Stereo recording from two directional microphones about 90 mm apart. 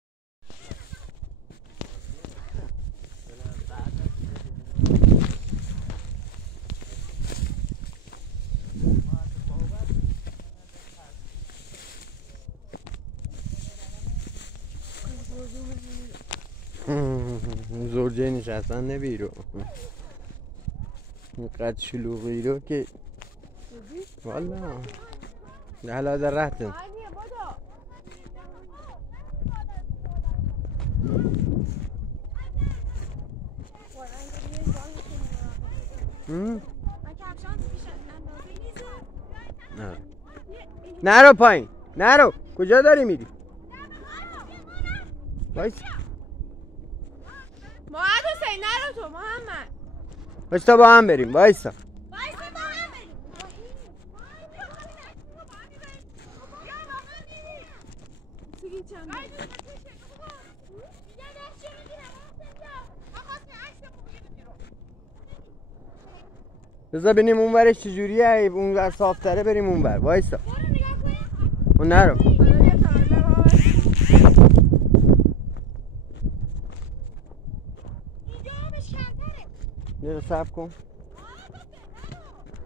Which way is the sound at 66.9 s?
15° left (ahead or behind).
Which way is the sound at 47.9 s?
5° right (ahead or behind).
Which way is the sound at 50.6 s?
20° left (ahead or behind).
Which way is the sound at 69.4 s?
20° left (ahead or behind).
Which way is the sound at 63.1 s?
40° right (ahead or behind).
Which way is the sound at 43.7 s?
30° left (ahead or behind).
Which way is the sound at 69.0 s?
50° left (ahead or behind).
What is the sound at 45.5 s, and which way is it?
Speech, 25° left (ahead or behind).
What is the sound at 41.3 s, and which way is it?
Speech, 20° left (ahead or behind).